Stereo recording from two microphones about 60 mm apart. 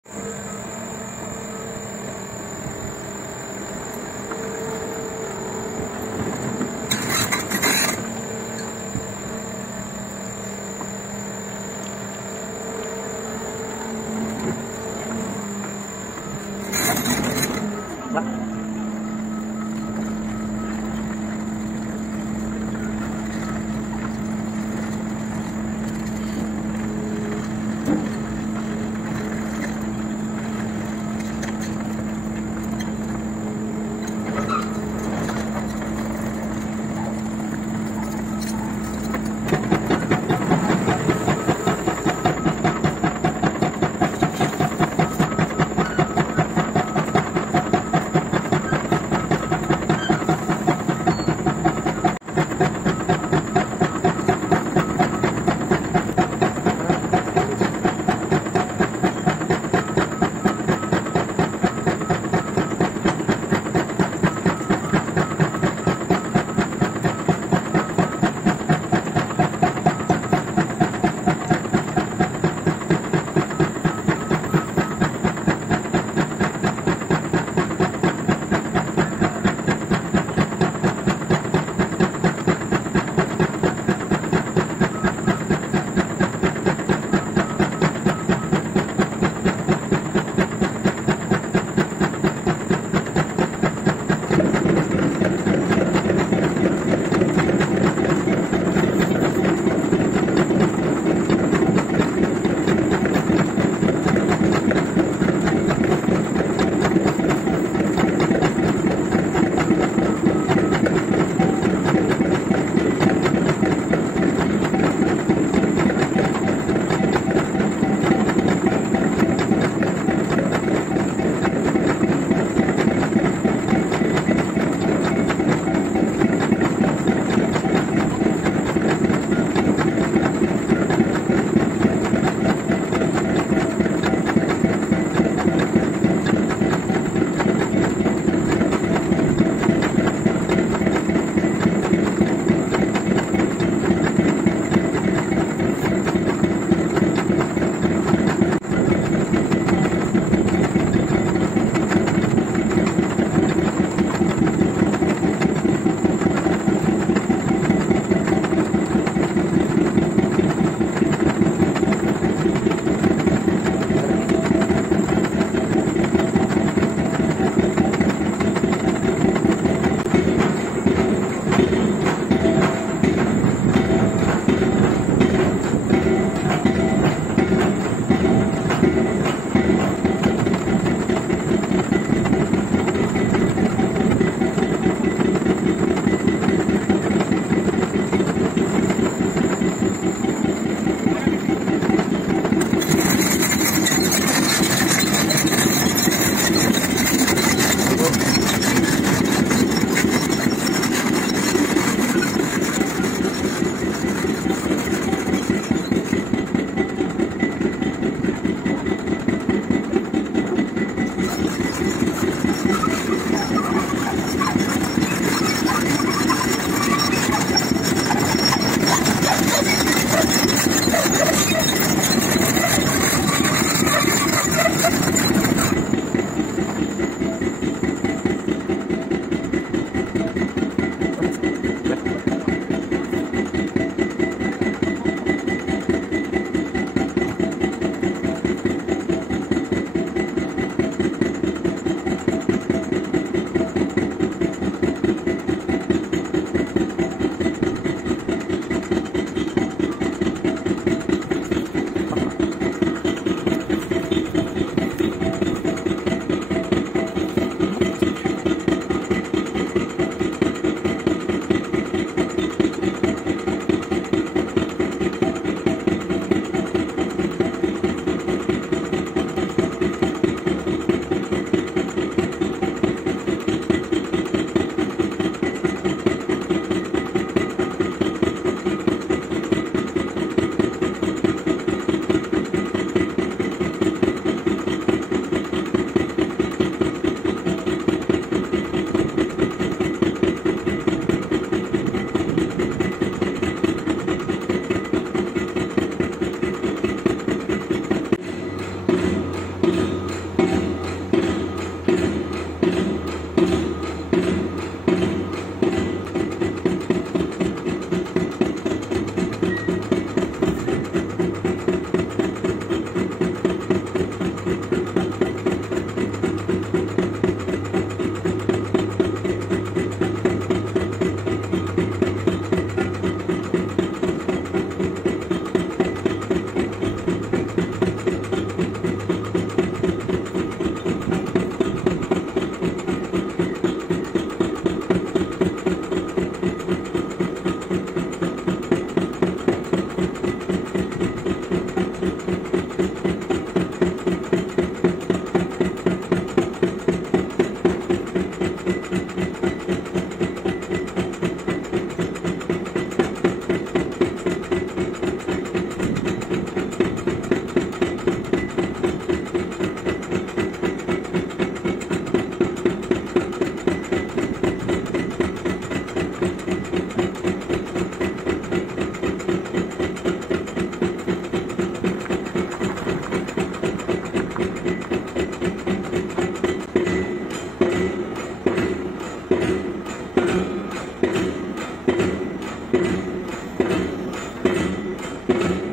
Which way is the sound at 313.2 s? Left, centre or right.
Centre.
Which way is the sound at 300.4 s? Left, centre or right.
Centre.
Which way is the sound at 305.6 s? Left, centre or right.
Centre.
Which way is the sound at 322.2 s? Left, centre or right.
Centre.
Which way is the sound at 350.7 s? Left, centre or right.
Centre.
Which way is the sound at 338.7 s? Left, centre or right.
Centre.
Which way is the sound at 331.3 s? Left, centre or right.
Centre.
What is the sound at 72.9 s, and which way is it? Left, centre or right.
Train, centre.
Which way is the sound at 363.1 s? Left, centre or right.
Centre.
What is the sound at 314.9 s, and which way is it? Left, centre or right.
Music, centre.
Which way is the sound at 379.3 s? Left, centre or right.
Centre.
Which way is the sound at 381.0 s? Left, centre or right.
Centre.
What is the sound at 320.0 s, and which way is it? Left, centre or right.
Music, centre.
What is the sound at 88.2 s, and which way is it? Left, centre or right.
Train, centre.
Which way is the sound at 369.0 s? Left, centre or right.
Centre.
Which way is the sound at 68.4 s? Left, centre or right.
Centre.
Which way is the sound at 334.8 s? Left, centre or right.
Centre.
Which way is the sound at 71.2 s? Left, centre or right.
Centre.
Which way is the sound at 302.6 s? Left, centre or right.
Centre.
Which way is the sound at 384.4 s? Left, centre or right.
Centre.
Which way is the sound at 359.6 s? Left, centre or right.
Centre.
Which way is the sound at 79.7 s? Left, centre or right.
Centre.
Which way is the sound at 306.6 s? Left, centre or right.
Centre.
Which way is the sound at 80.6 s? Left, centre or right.
Centre.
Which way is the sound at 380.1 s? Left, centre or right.
Centre.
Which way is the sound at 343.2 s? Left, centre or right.
Centre.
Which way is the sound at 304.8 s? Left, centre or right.
Centre.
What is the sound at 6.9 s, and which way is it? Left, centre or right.
Vehicle, right.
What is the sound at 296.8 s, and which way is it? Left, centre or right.
Vehicle, centre.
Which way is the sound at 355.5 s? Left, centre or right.
Centre.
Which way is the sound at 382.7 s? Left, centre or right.
Centre.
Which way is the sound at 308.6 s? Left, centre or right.
Centre.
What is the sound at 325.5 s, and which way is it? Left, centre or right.
Music, centre.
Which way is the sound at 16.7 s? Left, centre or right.
Right.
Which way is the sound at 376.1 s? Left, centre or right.
Centre.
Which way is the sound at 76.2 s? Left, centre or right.
Centre.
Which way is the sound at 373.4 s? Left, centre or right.
Centre.